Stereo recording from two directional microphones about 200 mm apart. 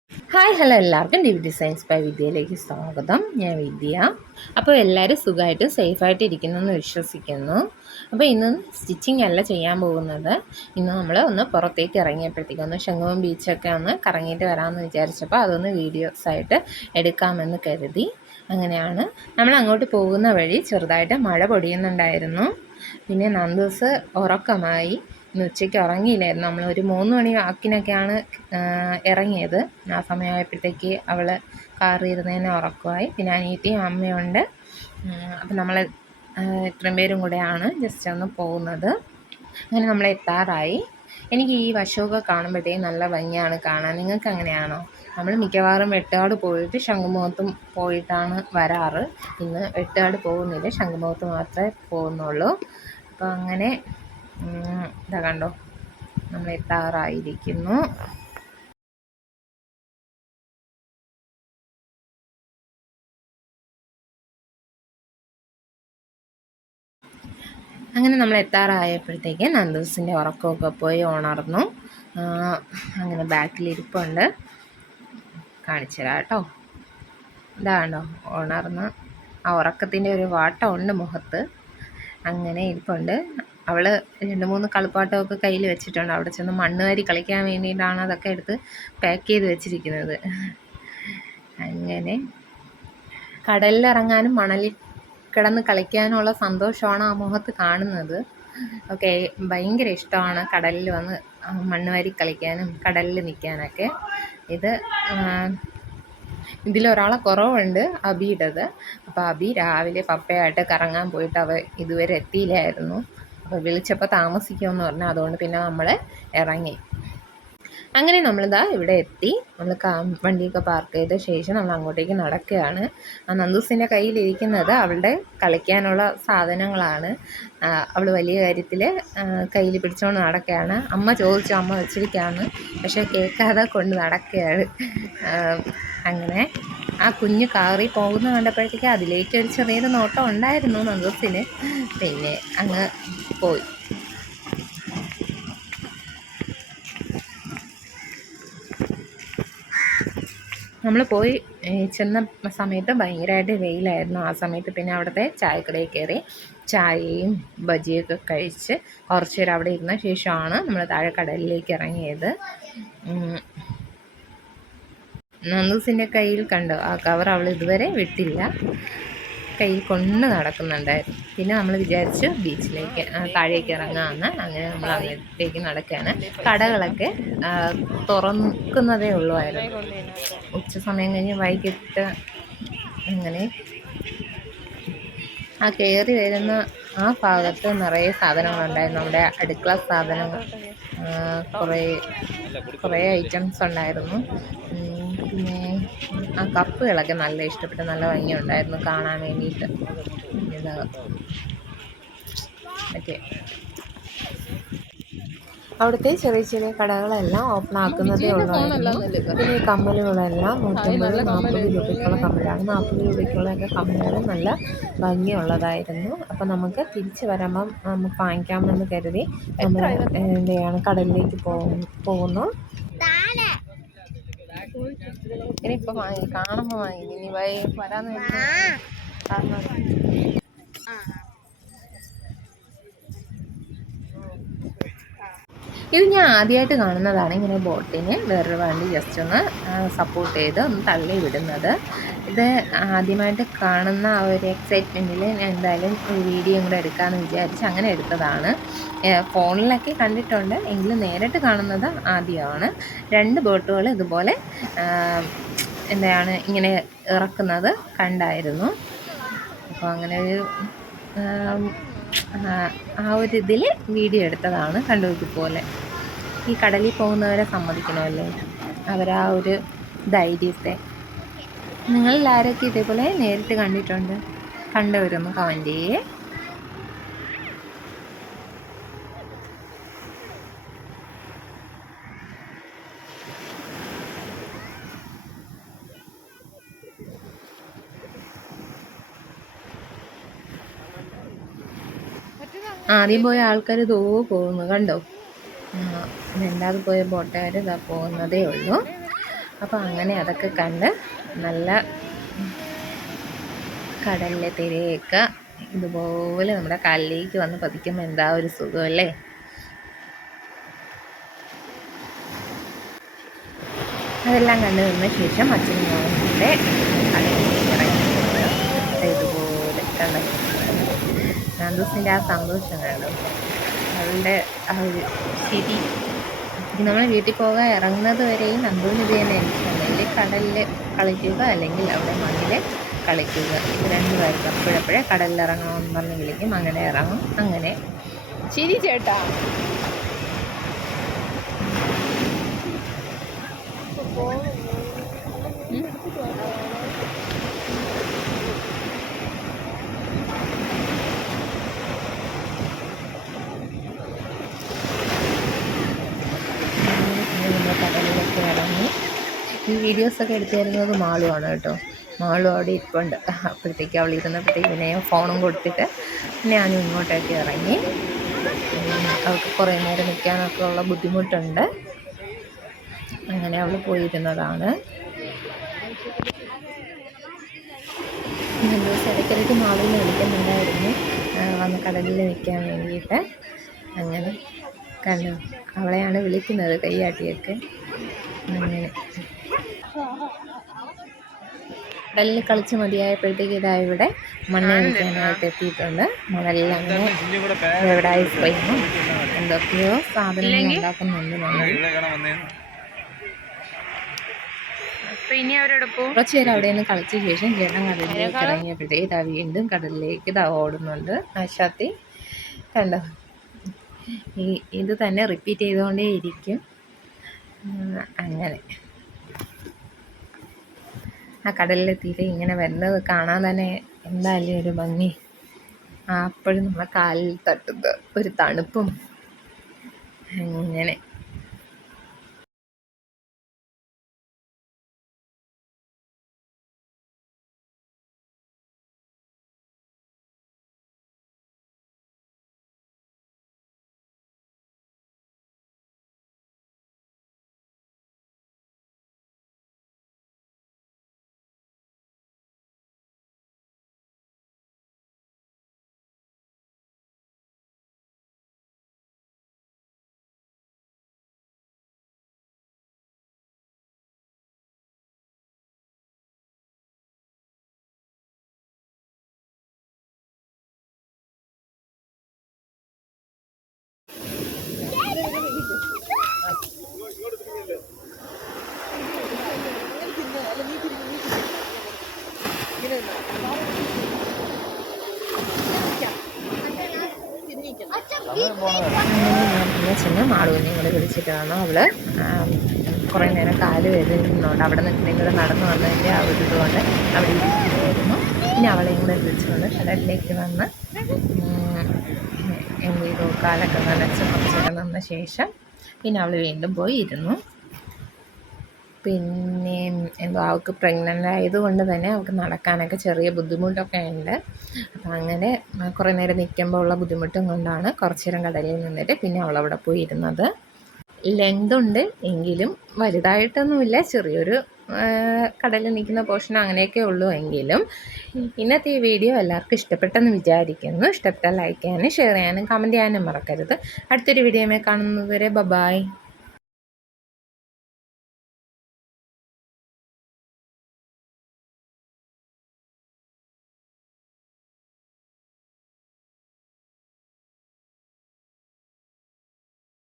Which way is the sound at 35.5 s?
5° right (ahead or behind).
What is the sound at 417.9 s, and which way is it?
A woman's voice, 15° right (ahead or behind).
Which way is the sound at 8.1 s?
20° right (ahead or behind).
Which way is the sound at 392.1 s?
25° right (ahead or behind).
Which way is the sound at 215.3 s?
10° right (ahead or behind).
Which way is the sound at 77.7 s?
5° right (ahead or behind).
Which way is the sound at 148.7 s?
Centre (ahead or behind).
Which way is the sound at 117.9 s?
25° right (ahead or behind).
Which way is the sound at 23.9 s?
15° right (ahead or behind).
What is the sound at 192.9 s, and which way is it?
A woman's voice, 20° right (ahead or behind).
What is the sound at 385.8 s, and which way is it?
Speech, 20° right (ahead or behind).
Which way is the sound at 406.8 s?
20° right (ahead or behind).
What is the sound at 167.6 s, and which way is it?
Speech, 15° right (ahead or behind).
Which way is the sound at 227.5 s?
20° right (ahead or behind).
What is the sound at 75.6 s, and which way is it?
Speech, 10° right (ahead or behind).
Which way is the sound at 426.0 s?
5° right (ahead or behind).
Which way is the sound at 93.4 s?
25° right (ahead or behind).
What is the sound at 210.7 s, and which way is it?
Speech, 25° left (ahead or behind).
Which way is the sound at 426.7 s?
20° right (ahead or behind).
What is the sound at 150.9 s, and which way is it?
A woman's voice, 10° right (ahead or behind).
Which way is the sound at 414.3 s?
10° right (ahead or behind).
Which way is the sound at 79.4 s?
5° right (ahead or behind).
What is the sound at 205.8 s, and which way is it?
A woman's voice, 20° right (ahead or behind).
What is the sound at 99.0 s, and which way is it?
A woman's voice, 15° right (ahead or behind).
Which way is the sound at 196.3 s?
15° right (ahead or behind).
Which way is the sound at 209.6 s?
20° right (ahead or behind).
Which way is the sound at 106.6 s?
20° right (ahead or behind).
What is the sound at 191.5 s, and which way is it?
A woman's voice, 20° right (ahead or behind).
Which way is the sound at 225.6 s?
10° left (ahead or behind).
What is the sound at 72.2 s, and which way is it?
Speech, 15° right (ahead or behind).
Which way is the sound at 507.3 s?
5° right (ahead or behind).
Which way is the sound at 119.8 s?
20° right (ahead or behind).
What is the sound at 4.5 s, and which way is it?
Speech, 35° right (ahead or behind).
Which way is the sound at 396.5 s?
20° right (ahead or behind).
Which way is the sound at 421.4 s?
10° right (ahead or behind).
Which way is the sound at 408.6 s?
15° right (ahead or behind).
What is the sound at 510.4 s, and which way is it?
Speech, 15° right (ahead or behind).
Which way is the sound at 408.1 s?
10° left (ahead or behind).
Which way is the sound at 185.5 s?
20° right (ahead or behind).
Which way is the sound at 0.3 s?
25° right (ahead or behind).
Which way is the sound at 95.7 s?
15° right (ahead or behind).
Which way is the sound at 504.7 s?
15° right (ahead or behind).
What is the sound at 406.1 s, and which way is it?
Speech, 20° right (ahead or behind).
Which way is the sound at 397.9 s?
10° right (ahead or behind).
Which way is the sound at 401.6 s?
55° left (ahead or behind).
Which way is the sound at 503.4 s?
15° right (ahead or behind).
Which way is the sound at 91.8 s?
Centre (ahead or behind).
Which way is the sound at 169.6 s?
10° right (ahead or behind).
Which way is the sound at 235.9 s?
20° right (ahead or behind).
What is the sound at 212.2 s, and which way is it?
Speech, 10° right (ahead or behind).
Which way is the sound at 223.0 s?
35° left (ahead or behind).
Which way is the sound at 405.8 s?
Centre (ahead or behind).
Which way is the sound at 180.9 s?
10° right (ahead or behind).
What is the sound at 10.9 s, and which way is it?
Speech, 25° right (ahead or behind).